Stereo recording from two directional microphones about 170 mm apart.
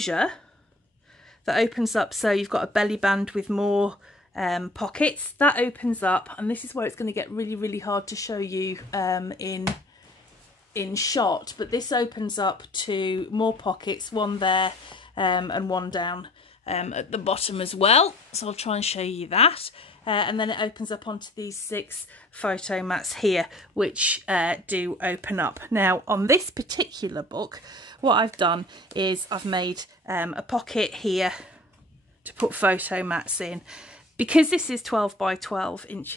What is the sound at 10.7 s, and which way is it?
Speech, 15° left (ahead or behind).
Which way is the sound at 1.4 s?
Centre (ahead or behind).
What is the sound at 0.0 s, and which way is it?
Speech, 5° left (ahead or behind).